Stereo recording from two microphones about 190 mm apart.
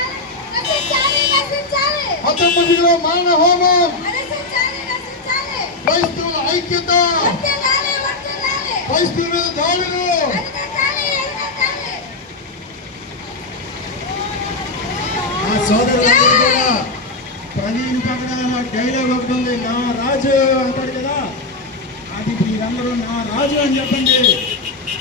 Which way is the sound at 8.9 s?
45° left (ahead or behind).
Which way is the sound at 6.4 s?
45° left (ahead or behind).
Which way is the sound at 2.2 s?
50° left (ahead or behind).